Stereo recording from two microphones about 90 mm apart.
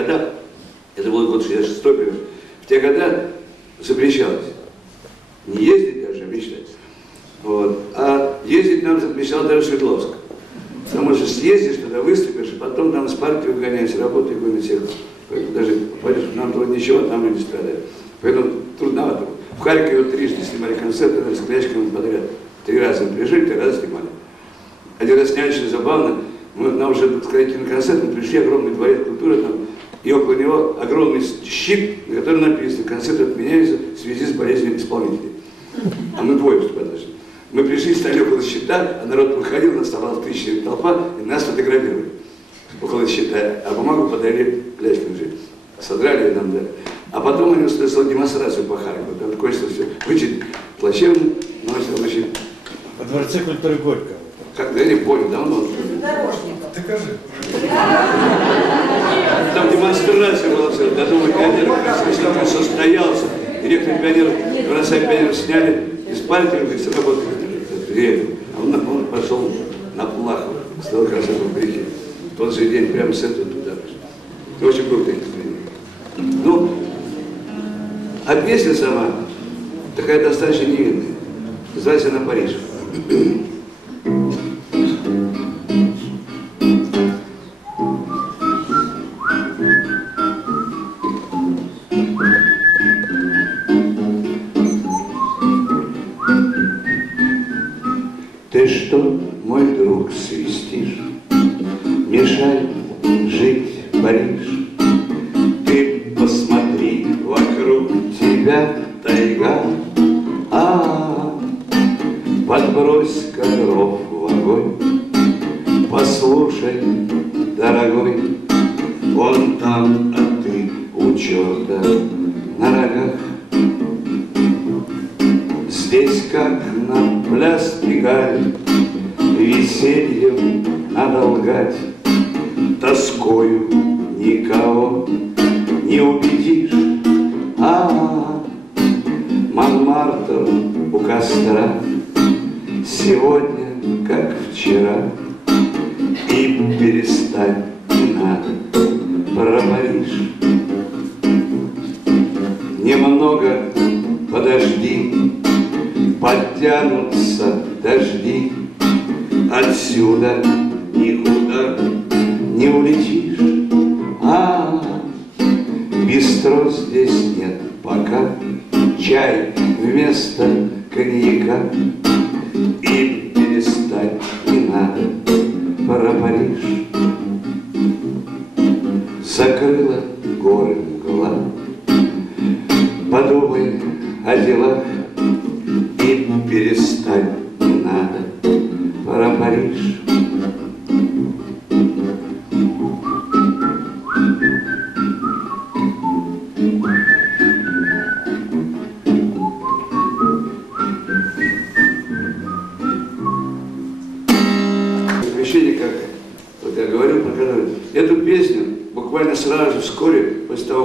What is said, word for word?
Это был вот шестой пример. В те годы запрещалось не ездить даже, а мечтать. Вот. А ездить нам запрещал даже Свердловск. Потому что съездишь туда, выступишь, и потом там с партии угоняешь, работу и гонят всех. Даже пойдешь, нам тут ничего, там люди страдают. Поэтому трудновато. В Харькове вот трижды снимали концерты с клячками подряд. Три раза прижили, три раза снимали. Один раз сняли, очень забавно. Мы, нам уже, так сказать, на концерт, мы пришли, огромный дворец культуры там, и около него огромный щит, на котором написано: концерт отменяется в связи с болезнью исполнителей. А мы двое подошли. Мы пришли, стали около щита, а народ выходил, нас собралась тысяча толпа, и нас фотографировали около щита, а бумагу подарили клячкам же. Содрали и нам дали. А потом они устроили демонстрацию по Харькову. Там кончилось все очень плачевно, но все очень... Во Дворце культуры Горького. Как, да я не понял, давно. Докажи. Там демонстрация была, до Дома пионеров, состоялся. Директор пионеров, бросая пионеров сняли, из партии, говорит, работали. А он, он пошел на плаху, стал красоту в грехе. В тот же день прямо с этого туда пошел. Очень крутое впечатление. Ну, а песня сама такая достаточно невинная. Называется она «Париж». Ты что, мой друг, свистишь, мешай жить Париж? Ты посмотри вокруг тебя, тайга, а, подбрось дров в огонь. Послушай, дорогой, вон там, а ты у черта на рогах. Здесь, как на пляс Пегаль, весельем надо лгать, тоскою никого не убедишь. А, Монмартр у костра, сегодня, как вчера, и перестань не надо про Париж. Немного подожди, подтянутся дожди, отсюда никуда не улетишь. А, бистро здесь нет пока, чай вместо коньяка, и перестать не надо про Париж. Закрыла горы мгла, подумай о делах, и перестать не надо про Париж. Ощущение, как вот я говорил, про эту песню буквально сразу, вскоре после того,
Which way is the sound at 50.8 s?
Centre (ahead or behind).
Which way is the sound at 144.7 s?
5° right (ahead or behind).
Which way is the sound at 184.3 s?
5° right (ahead or behind).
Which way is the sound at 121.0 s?
5° right (ahead or behind).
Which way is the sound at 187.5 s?
Centre (ahead or behind).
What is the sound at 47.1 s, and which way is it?
A man's voice, 5° right (ahead or behind).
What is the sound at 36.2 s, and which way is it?
A man's voice, 5° right (ahead or behind).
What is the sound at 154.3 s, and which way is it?
Speech, 5° right (ahead or behind).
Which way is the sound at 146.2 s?
Centre (ahead or behind).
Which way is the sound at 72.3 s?
Centre (ahead or behind).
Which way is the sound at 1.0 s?
Centre (ahead or behind).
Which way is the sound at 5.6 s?
Centre (ahead or behind).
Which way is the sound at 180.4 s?
10° right (ahead or behind).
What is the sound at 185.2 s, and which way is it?
Music, centre (ahead or behind).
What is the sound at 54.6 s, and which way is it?
A man's voice, 5° right (ahead or behind).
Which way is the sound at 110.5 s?
5° right (ahead or behind).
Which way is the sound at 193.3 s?
5° right (ahead or behind).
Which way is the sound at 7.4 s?
5° right (ahead or behind).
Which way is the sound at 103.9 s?
5° right (ahead or behind).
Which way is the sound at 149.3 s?
5° right (ahead or behind).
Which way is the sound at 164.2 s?
5° right (ahead or behind).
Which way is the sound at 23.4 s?
Centre (ahead or behind).